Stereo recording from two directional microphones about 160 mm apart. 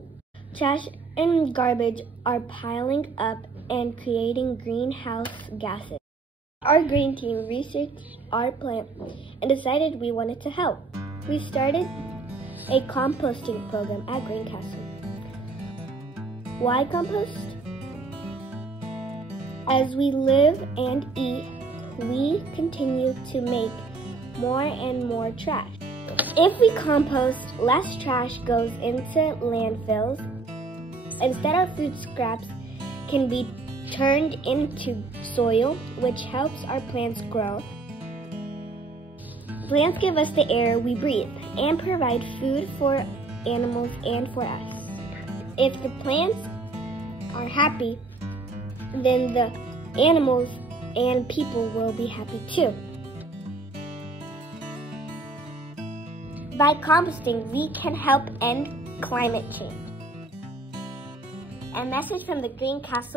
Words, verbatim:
Trash and garbage are piling up and creating greenhouse gases. Our green team researched our plant and decided we wanted to help. We started a composting program at Greencastle. Why compost? As we live and eat, we continue to make more and more trash. If we compost, less trash goes into landfills. Instead, our food scraps can be turned into soil, which helps our plants grow. Plants give us the air we breathe and provide food for animals and for us. If the plants are happy, then the animals and people will be happy too. By composting, we can help end climate change. A message from the Greencastle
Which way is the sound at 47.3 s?
30° left (ahead or behind).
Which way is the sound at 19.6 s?
30° left (ahead or behind).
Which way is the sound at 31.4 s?
30° left (ahead or behind).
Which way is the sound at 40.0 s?
30° left (ahead or behind).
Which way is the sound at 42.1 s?
35° left (ahead or behind).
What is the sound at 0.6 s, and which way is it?
A woman's voice, 30° left (ahead or behind).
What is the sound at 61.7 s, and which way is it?
Speech, 10° left (ahead or behind).